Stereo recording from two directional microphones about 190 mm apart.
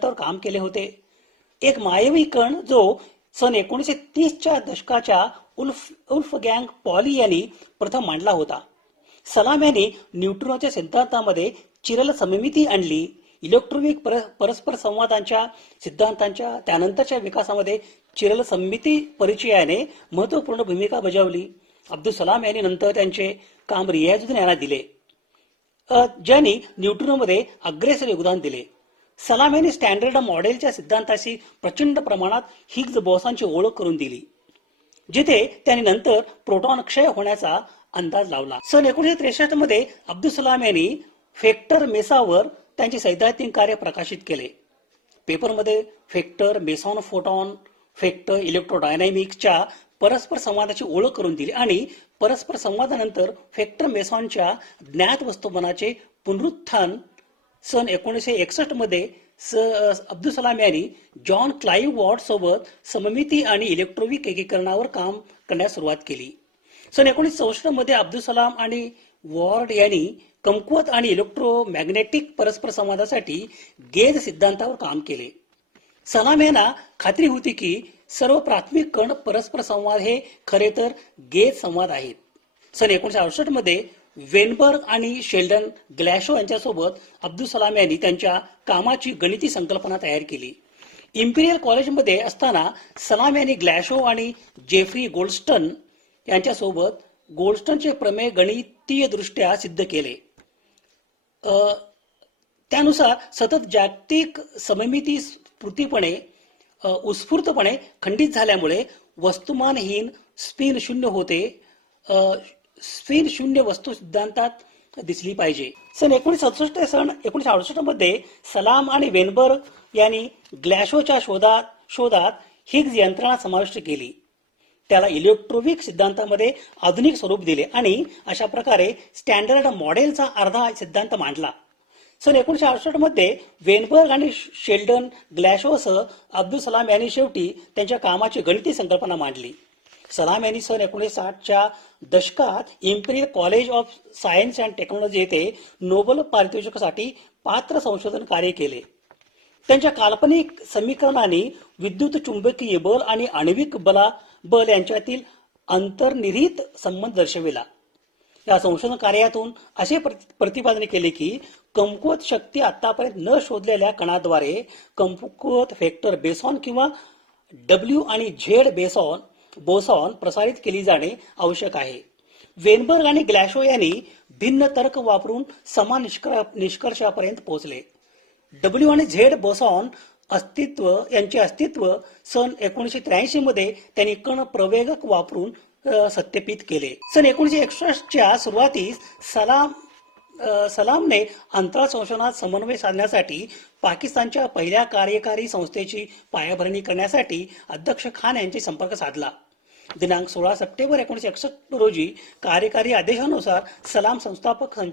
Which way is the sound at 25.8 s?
35° left (ahead or behind).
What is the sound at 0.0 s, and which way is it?
Speech, 30° left (ahead or behind).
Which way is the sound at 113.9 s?
45° left (ahead or behind).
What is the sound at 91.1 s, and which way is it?
Speech, 40° left (ahead or behind).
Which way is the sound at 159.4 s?
30° left (ahead or behind).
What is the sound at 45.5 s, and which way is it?
Speech, 45° left (ahead or behind).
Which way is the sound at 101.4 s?
40° left (ahead or behind).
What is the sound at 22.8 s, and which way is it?
A woman's voice, 30° left (ahead or behind).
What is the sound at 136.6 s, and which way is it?
Speech, 30° left (ahead or behind).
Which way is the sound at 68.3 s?
45° left (ahead or behind).